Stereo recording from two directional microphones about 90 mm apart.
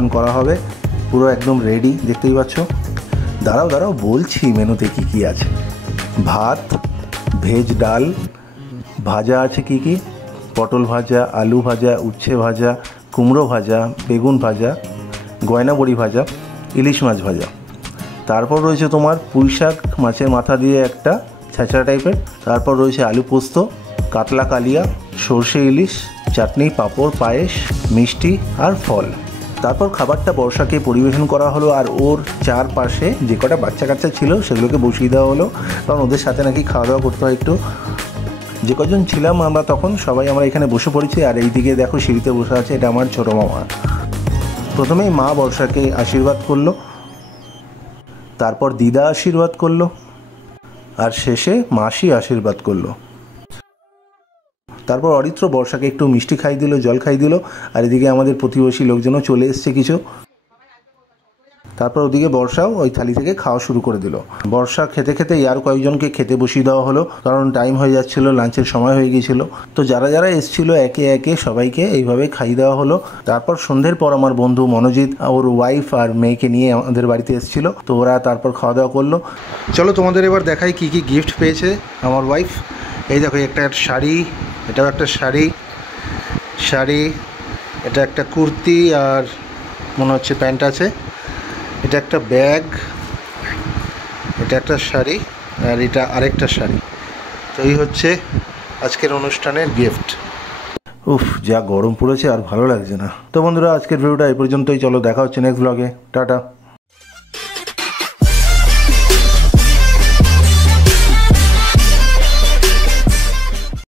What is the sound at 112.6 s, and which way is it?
Music, centre (ahead or behind).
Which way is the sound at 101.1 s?
30° left (ahead or behind).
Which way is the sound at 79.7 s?
Centre (ahead or behind).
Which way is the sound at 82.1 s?
10° left (ahead or behind).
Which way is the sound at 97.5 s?
5° right (ahead or behind).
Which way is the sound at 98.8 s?
10° left (ahead or behind).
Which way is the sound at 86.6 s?
5° left (ahead or behind).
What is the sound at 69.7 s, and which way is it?
Speech, 30° left (ahead or behind).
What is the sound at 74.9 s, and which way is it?
Speech, 30° left (ahead or behind).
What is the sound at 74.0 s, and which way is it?
Speech, 25° left (ahead or behind).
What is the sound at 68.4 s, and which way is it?
Speech, 30° left (ahead or behind).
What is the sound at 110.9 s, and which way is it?
Music, centre (ahead or behind).